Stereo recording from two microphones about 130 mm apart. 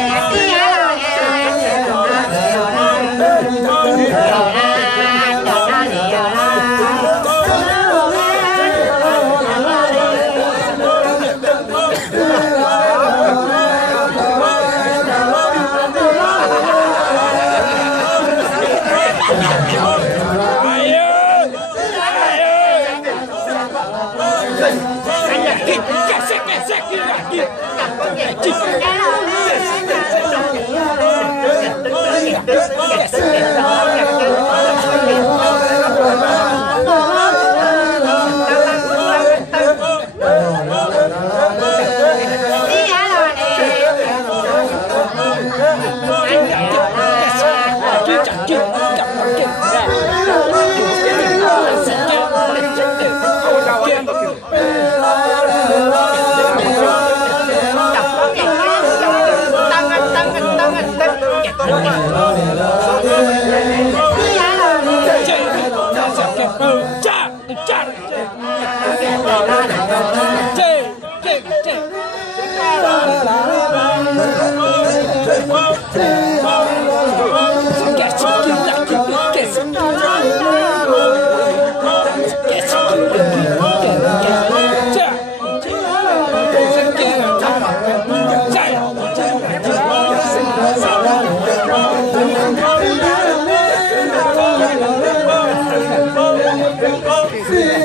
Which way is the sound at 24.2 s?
20° left (ahead or behind).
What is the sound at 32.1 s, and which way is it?
Chatter, 20° left (ahead or behind).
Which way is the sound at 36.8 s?
20° left (ahead or behind).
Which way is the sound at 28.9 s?
15° left (ahead or behind).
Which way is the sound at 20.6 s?
55° left (ahead or behind).